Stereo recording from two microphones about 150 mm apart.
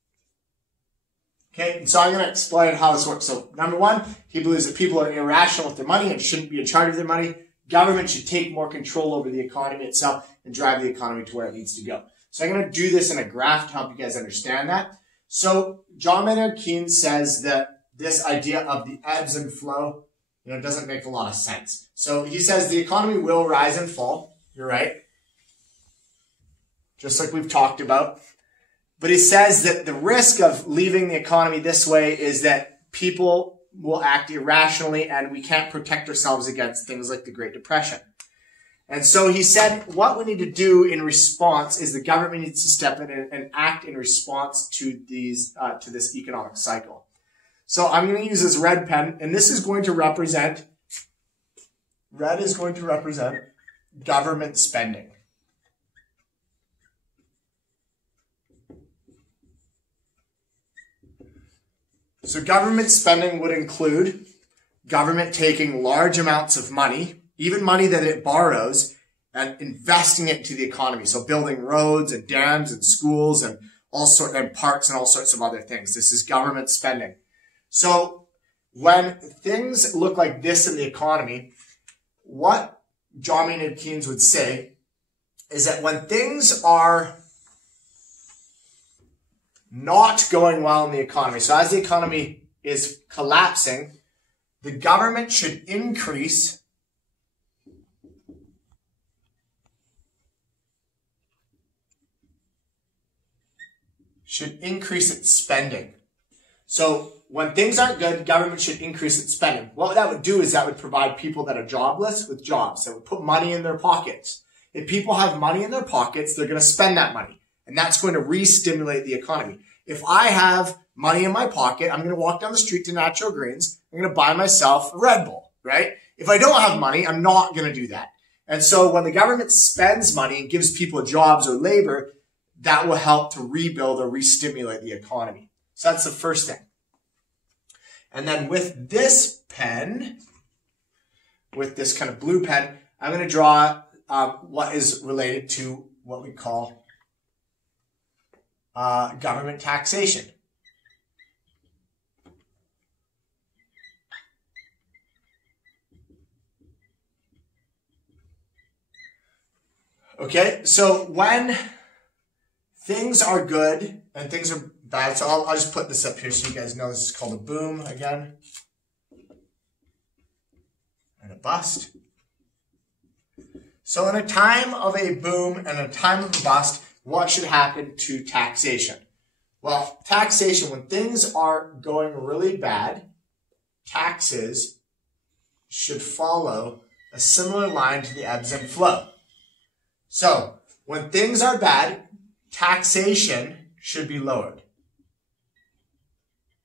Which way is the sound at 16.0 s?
10° right (ahead or behind).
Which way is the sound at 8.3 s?
15° right (ahead or behind).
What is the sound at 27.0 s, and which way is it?
Speech, 20° right (ahead or behind).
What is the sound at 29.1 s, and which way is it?
Speech, centre (ahead or behind).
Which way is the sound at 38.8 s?
Centre (ahead or behind).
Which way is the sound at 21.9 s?
10° right (ahead or behind).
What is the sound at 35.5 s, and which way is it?
Speech, 25° right (ahead or behind).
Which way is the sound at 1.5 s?
10° right (ahead or behind).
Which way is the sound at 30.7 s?
25° right (ahead or behind).